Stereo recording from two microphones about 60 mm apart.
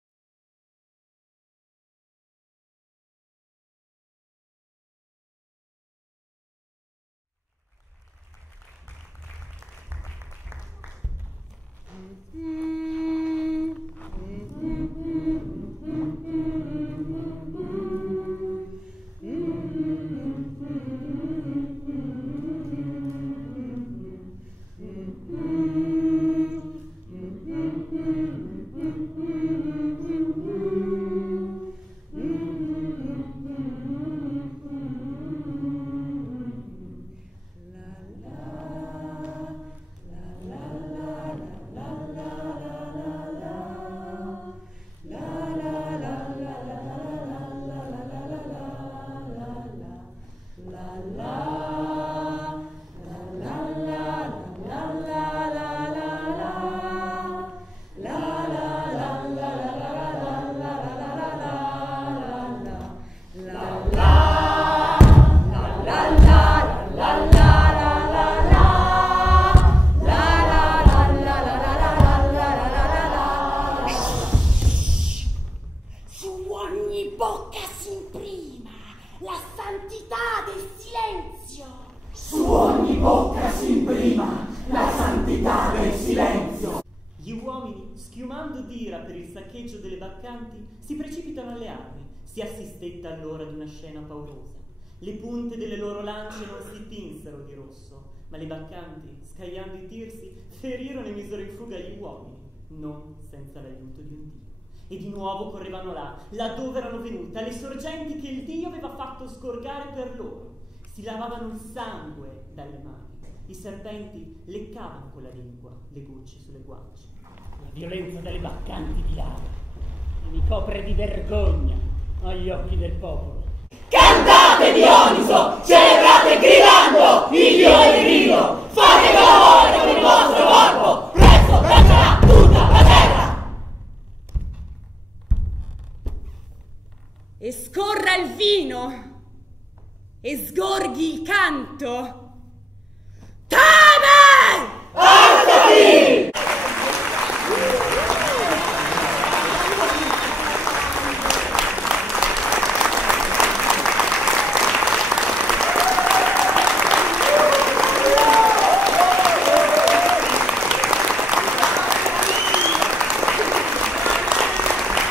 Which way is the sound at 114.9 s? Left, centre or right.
Centre.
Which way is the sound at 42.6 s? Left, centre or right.
Centre.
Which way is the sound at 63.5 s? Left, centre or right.
Centre.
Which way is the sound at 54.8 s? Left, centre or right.
Centre.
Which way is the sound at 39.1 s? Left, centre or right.
Right.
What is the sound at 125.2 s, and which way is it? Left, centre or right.
Crowd, right.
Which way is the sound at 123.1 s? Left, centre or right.
Centre.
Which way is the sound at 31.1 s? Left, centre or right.
Left.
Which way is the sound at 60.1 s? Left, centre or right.
Centre.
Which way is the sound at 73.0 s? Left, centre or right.
Centre.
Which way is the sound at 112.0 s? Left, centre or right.
Right.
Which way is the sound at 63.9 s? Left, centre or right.
Centre.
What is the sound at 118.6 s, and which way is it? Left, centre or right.
A man's voice, left.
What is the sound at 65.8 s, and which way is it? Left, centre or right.
Choir, centre.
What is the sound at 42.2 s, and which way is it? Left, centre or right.
Choir, centre.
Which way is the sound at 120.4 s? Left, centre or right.
Left.